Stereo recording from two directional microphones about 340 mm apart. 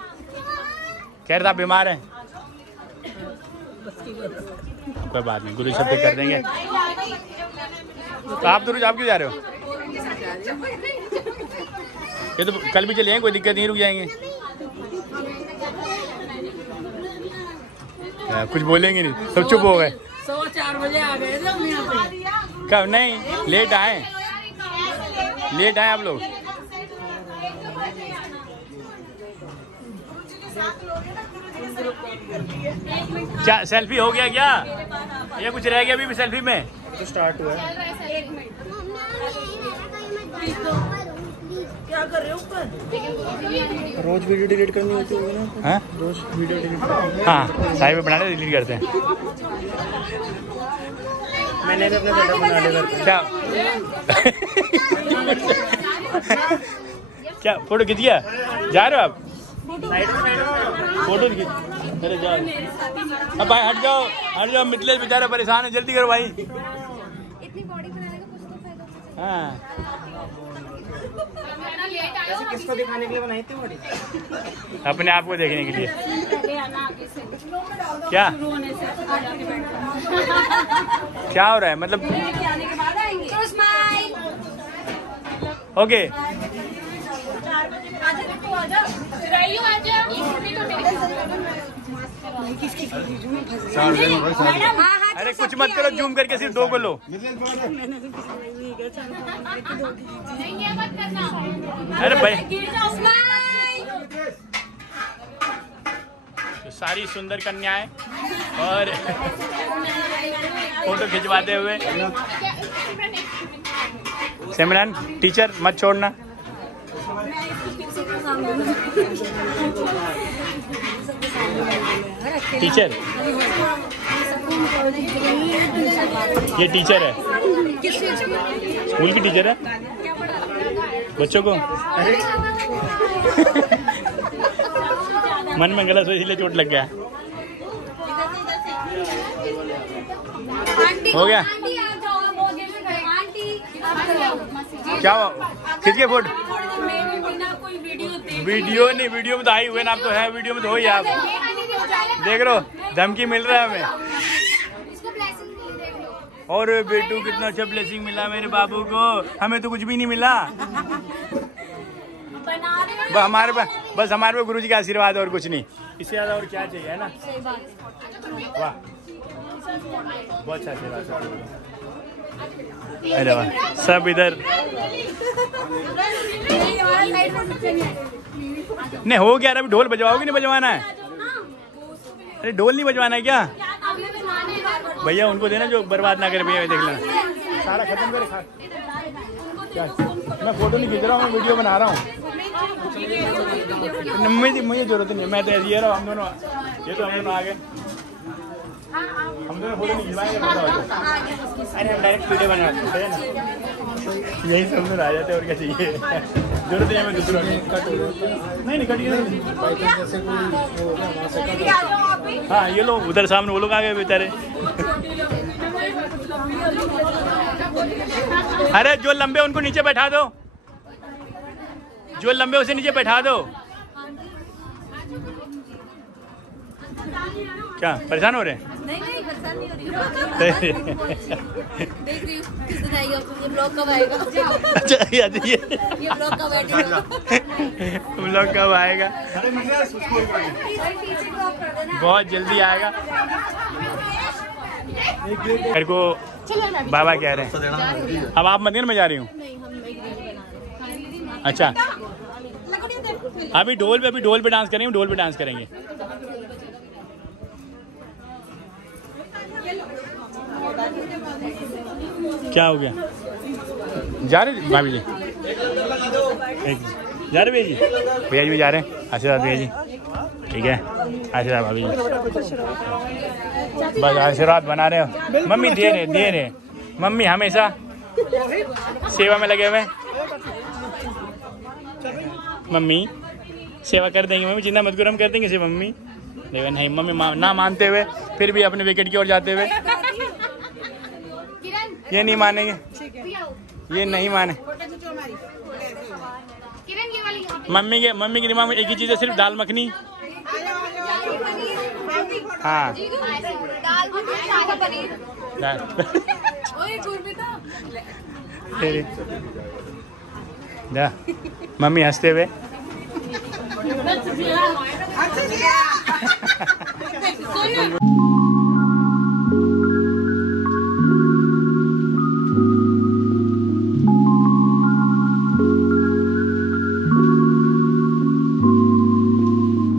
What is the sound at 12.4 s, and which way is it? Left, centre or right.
A man's voice, centre.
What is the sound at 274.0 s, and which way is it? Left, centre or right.
A man's voice, centre.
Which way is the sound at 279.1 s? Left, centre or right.
Centre.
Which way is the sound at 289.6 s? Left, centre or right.
Right.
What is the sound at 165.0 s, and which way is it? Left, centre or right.
A man's voice, centre.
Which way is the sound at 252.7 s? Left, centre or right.
Centre.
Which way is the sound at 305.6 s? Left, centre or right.
Centre.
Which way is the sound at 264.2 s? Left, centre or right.
Centre.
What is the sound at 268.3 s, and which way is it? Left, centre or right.
A man's voice, centre.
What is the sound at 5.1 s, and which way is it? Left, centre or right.
A man's voice, centre.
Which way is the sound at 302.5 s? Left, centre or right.
Centre.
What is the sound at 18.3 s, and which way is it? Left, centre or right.
A man's voice, centre.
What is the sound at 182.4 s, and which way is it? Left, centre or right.
A man's voice, centre.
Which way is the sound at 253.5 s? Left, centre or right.
Centre.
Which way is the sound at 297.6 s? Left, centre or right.
Centre.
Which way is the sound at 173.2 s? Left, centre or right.
Centre.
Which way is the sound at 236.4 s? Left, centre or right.
Centre.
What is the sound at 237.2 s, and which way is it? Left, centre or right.
Speech, centre.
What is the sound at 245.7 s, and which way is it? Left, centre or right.
Speech, centre.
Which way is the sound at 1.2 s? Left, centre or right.
Centre.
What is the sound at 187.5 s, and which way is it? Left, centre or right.
Chatter, centre.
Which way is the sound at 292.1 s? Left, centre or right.
Centre.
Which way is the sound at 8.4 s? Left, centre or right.
Centre.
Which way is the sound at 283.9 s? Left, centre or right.
Centre.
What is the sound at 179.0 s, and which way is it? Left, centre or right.
A man's voice, centre.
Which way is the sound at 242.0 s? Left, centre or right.
Centre.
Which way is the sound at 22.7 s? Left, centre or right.
Centre.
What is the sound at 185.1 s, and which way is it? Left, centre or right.
A man's voice, centre.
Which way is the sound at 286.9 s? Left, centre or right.
Centre.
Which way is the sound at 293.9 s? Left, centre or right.
Centre.